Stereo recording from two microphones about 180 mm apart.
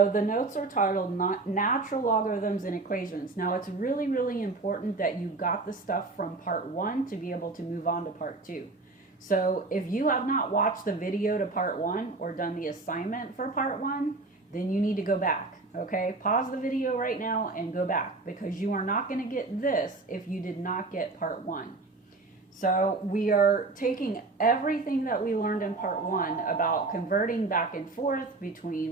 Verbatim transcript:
So the notes are titled Not Natural Logarithms and Equations. Now it's really, really important that you got the stuff from part one to be able to move on to part two. So if you have not watched the video to part one or done the assignment for part one, then you need to go back, okay? Pause the video right now and go back, because you are not going to get this if you did not get part one. So we are taking everything that we learned in part one about converting back and forth between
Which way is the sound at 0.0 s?
50° left (ahead or behind).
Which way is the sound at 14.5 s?
50° left (ahead or behind).